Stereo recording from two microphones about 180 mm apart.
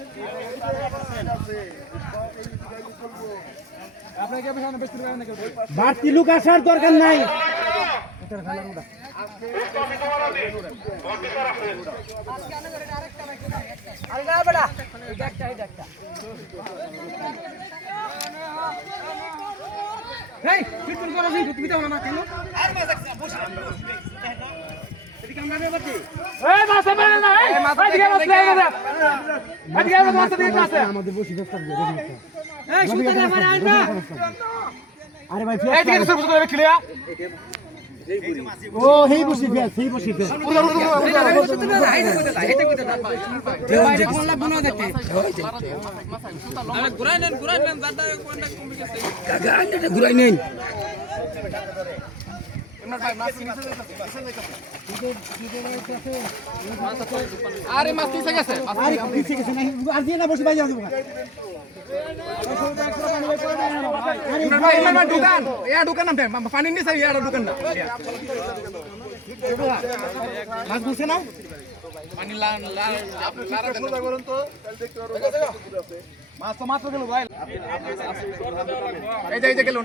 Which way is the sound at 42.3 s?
75° right (ahead or behind).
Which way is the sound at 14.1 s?
20° right (ahead or behind).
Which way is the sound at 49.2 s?
50° left (ahead or behind).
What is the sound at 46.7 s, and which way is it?
A man's voice, 30° right (ahead or behind).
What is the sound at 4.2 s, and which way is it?
Speech, 55° left (ahead or behind).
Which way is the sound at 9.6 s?
45° left (ahead or behind).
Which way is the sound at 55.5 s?
50° left (ahead or behind).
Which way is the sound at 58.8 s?
35° left (ahead or behind).